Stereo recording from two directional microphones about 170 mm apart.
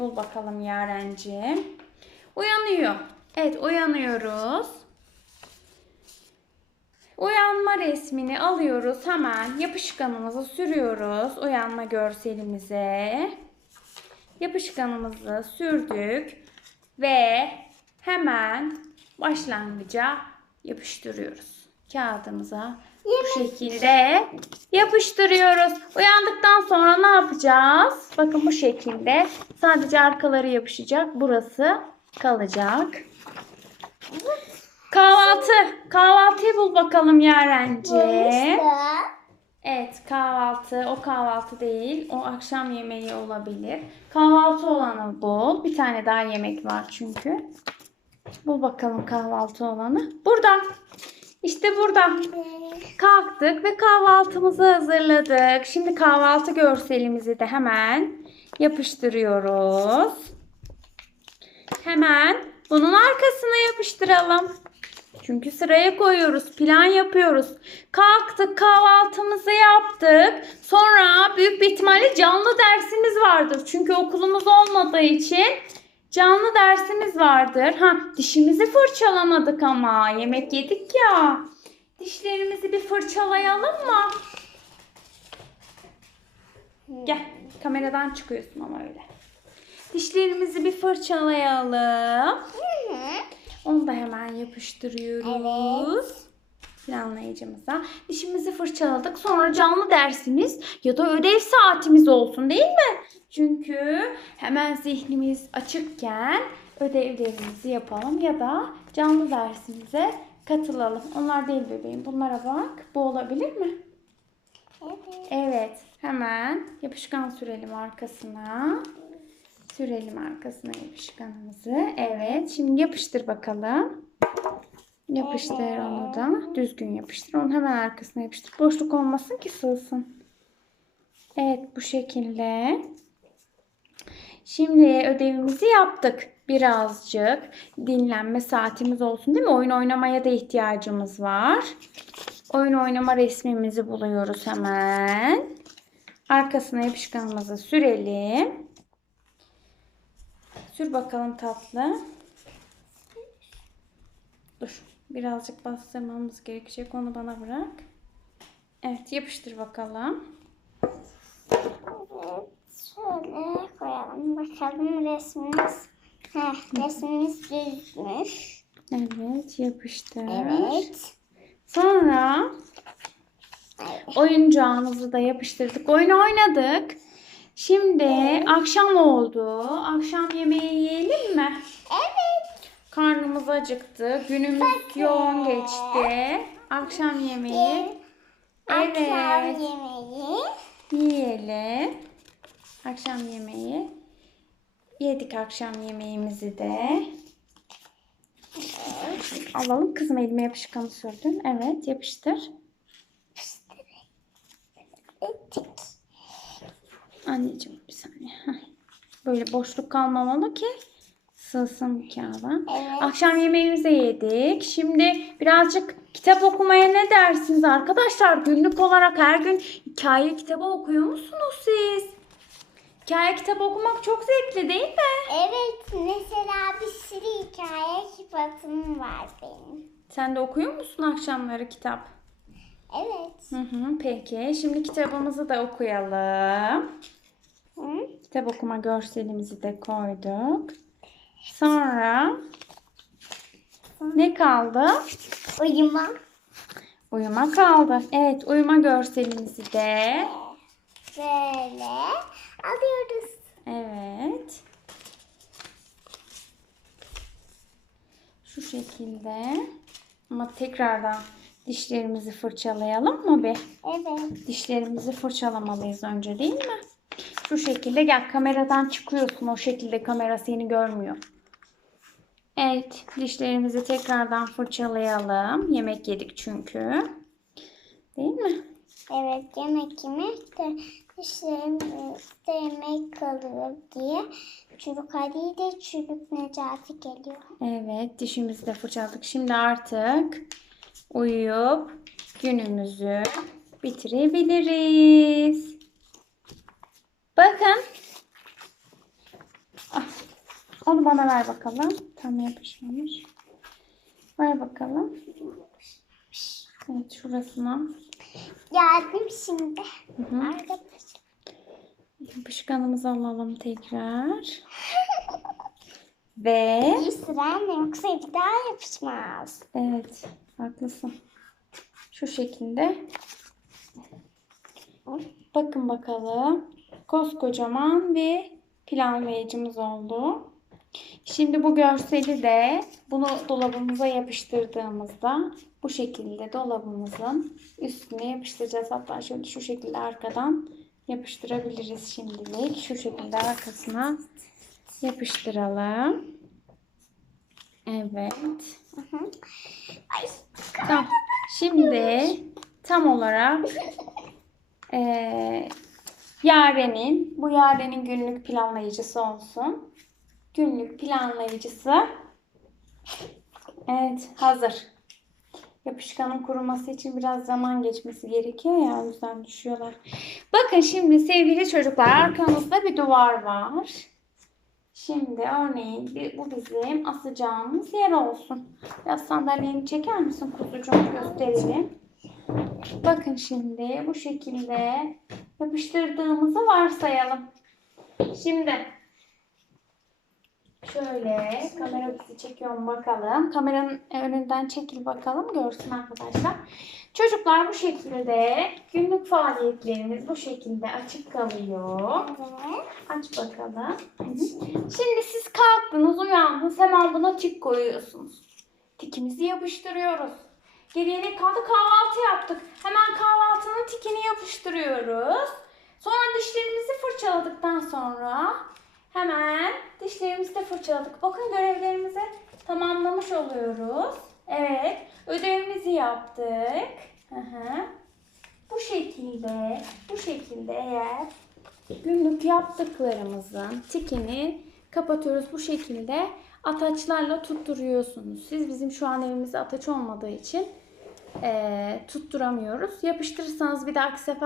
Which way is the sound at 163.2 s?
5° left (ahead or behind).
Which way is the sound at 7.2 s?
Centre (ahead or behind).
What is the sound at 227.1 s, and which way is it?
A child's voice, 5° left (ahead or behind).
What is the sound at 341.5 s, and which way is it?
A woman's voice, centre (ahead or behind).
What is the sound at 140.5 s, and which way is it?
A woman's voice, centre (ahead or behind).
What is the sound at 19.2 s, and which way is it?
A woman's voice, 10° right (ahead or behind).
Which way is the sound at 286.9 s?
5° left (ahead or behind).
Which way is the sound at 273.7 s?
15° left (ahead or behind).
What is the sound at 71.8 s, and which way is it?
A woman's voice, 5° right (ahead or behind).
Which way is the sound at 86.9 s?
5° left (ahead or behind).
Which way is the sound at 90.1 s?
10° right (ahead or behind).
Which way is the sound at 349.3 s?
5° left (ahead or behind).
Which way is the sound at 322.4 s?
20° left (ahead or behind).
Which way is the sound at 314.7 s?
Centre (ahead or behind).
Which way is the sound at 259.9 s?
15° left (ahead or behind).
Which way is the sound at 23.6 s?
10° right (ahead or behind).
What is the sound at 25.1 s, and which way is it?
A woman's voice, 10° right (ahead or behind).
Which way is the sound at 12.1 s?
30° left (ahead or behind).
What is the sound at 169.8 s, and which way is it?
A child's voice, centre (ahead or behind).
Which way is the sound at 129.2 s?
30° left (ahead or behind).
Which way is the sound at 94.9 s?
5° left (ahead or behind).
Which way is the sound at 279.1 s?
15° left (ahead or behind).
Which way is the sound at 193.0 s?
Centre (ahead or behind).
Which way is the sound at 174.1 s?
5° right (ahead or behind).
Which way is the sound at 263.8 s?
25° left (ahead or behind).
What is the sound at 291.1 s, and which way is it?
Speech, centre (ahead or behind).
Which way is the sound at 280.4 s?
30° left (ahead or behind).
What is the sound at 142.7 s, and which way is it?
A woman's voice, 10° right (ahead or behind).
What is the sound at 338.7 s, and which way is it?
A woman's voice, 30° left (ahead or behind).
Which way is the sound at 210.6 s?
Centre (ahead or behind).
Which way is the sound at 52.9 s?
10° right (ahead or behind).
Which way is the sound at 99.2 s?
Centre (ahead or behind).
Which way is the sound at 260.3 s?
Centre (ahead or behind).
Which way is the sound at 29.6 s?
10° right (ahead or behind).